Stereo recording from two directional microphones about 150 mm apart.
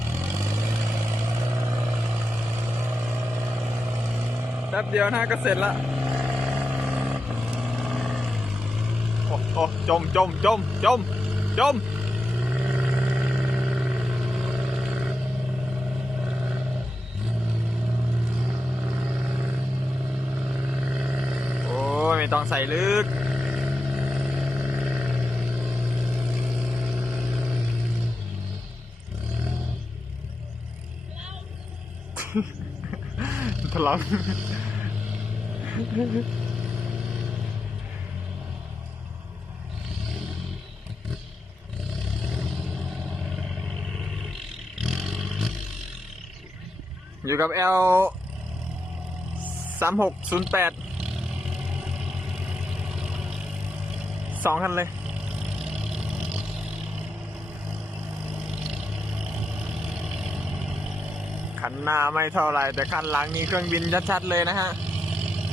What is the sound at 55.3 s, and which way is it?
Vehicle, 5° right (ahead or behind).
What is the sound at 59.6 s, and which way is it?
Vehicle, 5° right (ahead or behind).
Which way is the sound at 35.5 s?
5° right (ahead or behind).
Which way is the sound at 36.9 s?
5° right (ahead or behind).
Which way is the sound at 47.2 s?
20° right (ahead or behind).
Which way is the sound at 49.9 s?
5° right (ahead or behind).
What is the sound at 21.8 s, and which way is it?
Vehicle, 5° right (ahead or behind).